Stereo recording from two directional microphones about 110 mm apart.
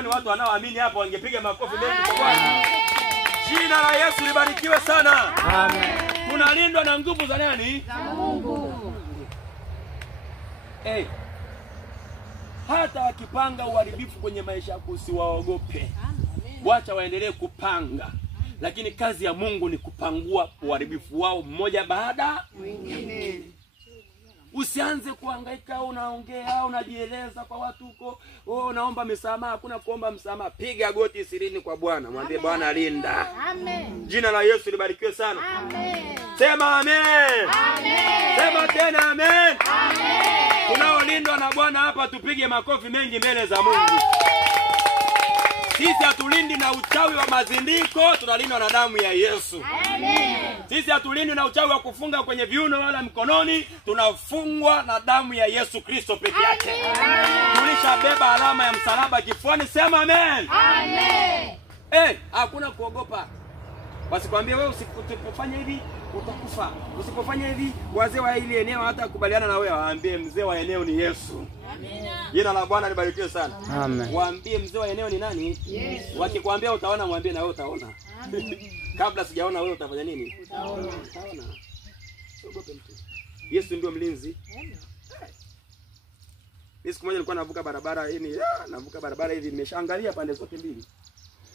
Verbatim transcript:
Watu wanaoamini hapa wangepiga makofi mengi kwa Bwana. Jina la Yesu libarikiwe sana. Amen. Tunalindwa na nguvu za nani? Za Mungu. Eh. Hey. Hata wakipanga uharibifu kwenye maisha yako usiwaogope. Wacha waendelee kupanga. Lakini kazi ya Mungu ni kupangua uharibifu wao mmoja baada mwingine. Usianze kuhangaika unaongea unajieleza kwa watu huko, oh naomba msamaha. Hakuna kuomba msamaha. Piga goti sirini kwa Bwana, mwambie Bwana linda. Amen. Jina la Yesu libarikiwe sana. Amen. Sema amen. Amen. Sema tena amen. Amen. Tunaolindwa na Bwana hapa tupige makofi mengi mbele za Mungu. Amen. Sisi hatulindi na uchawi wa mazindiko, tunalindwa na damu ya Yesu. Amen. Sisi hatulindi na uchawi wa kufunga kwenye viuno wala mkononi, tunafungwa na damu ya Yesu Kristo peke yake. Tulishabeba alama ya msalaba kifuani, sema amen. Amen. Eh, hakuna kuogopa. Wasikwambie wewe usipofanya hivi utakufa. Usipofanya hivi wazee wa ile eneo hata kubaliana na wewe, waambie mzee wa eneo ni Yesu. Amina. Jina la Bwana libarikiwe sana. Amen. Waambie mzee wa eneo ni nani? Yesu. Wakikwambia utaona, mwambie na wewe utaona. Kabla sijaona wewe utafanya nini? Utaona. Utaona. Usiogope mtu. Yesu ndio mlinzi. Amen. Siku moja nilikuwa navuka barabara hii, navuka barabara hivi nimeshaangalia pande zote mbili.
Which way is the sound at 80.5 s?
30° left (ahead or behind).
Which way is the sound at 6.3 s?
60° left (ahead or behind).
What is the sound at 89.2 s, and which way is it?
Speech, 20° left (ahead or behind).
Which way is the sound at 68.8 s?
30° left (ahead or behind).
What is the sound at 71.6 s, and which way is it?
Speech, 40° left (ahead or behind).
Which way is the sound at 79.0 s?
25° left (ahead or behind).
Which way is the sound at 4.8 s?
30° left (ahead or behind).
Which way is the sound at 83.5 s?
5° left (ahead or behind).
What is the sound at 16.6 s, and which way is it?
Speech, 50° left (ahead or behind).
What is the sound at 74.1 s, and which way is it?
Speech, 25° left (ahead or behind).